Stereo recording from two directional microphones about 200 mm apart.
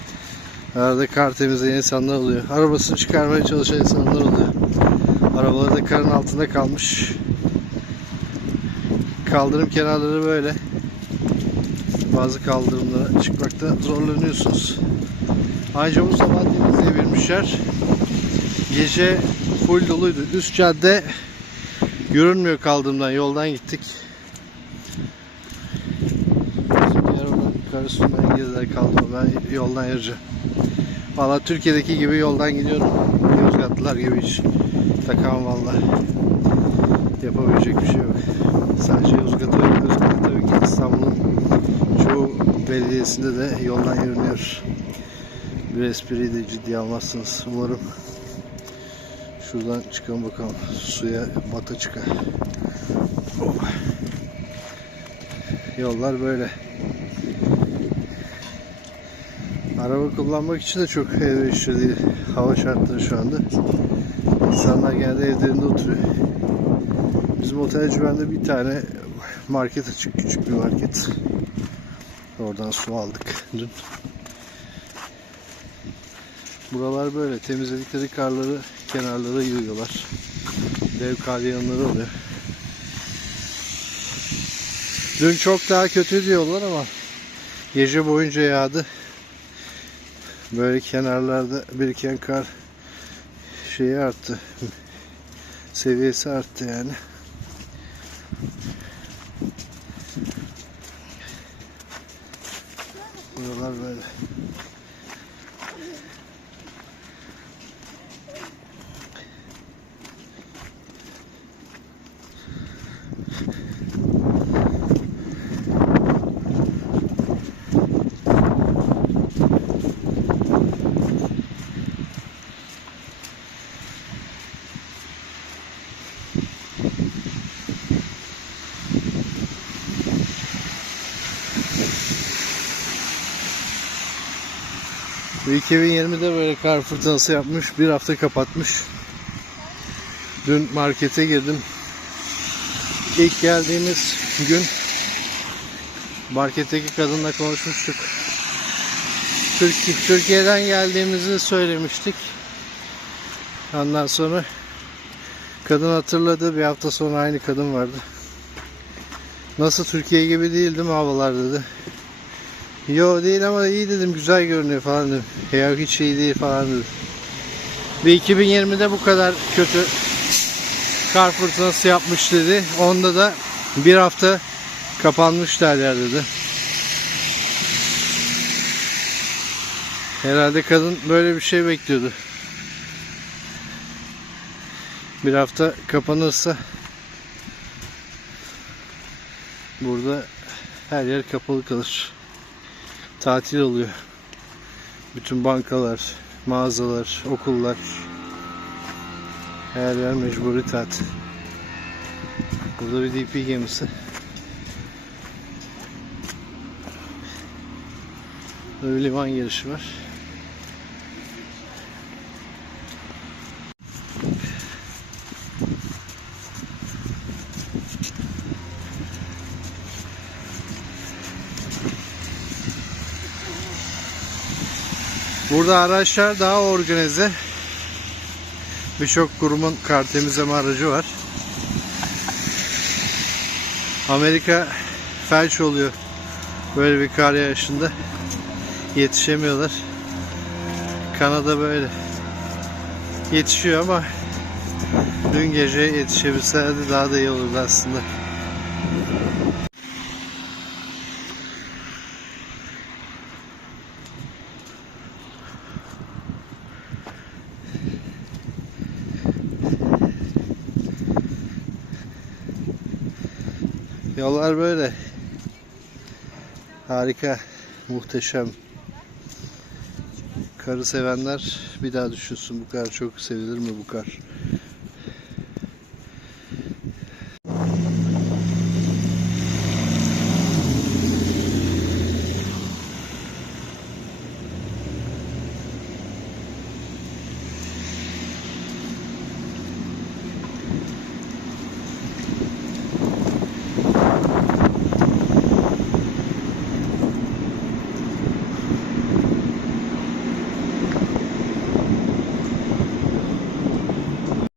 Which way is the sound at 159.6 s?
15° right (ahead or behind).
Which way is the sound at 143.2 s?
15° right (ahead or behind).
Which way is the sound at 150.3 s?
10° right (ahead or behind).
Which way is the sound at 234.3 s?
10° right (ahead or behind).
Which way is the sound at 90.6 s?
10° right (ahead or behind).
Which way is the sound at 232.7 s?
55° right (ahead or behind).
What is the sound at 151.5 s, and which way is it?
Speech, 10° left (ahead or behind).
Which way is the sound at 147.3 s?
50° right (ahead or behind).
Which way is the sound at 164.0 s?
10° right (ahead or behind).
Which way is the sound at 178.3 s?
50° right (ahead or behind).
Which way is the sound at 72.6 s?
15° right (ahead or behind).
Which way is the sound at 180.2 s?
5° right (ahead or behind).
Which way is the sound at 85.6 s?
15° right (ahead or behind).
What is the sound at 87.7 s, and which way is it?
Speech, 10° right (ahead or behind).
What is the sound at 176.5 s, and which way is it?
Vehicle, 45° right (ahead or behind).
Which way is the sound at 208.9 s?
Centre (ahead or behind).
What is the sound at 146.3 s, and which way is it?
Speech, centre (ahead or behind).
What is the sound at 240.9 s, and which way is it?
Speech, 5° right (ahead or behind).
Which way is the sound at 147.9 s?
45° right (ahead or behind).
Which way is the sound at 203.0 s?
Centre (ahead or behind).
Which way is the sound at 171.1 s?
Centre (ahead or behind).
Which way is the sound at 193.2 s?
5° right (ahead or behind).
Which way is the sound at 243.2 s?
10° right (ahead or behind).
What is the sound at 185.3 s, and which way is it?
Speech, 5° right (ahead or behind).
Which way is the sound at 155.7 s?
10° right (ahead or behind).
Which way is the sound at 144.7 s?
45° right (ahead or behind).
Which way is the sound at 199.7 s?
10° right (ahead or behind).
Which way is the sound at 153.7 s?
5° right (ahead or behind).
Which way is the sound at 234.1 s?
10° right (ahead or behind).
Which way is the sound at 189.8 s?
10° left (ahead or behind).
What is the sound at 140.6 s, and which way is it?
Speech, 10° right (ahead or behind).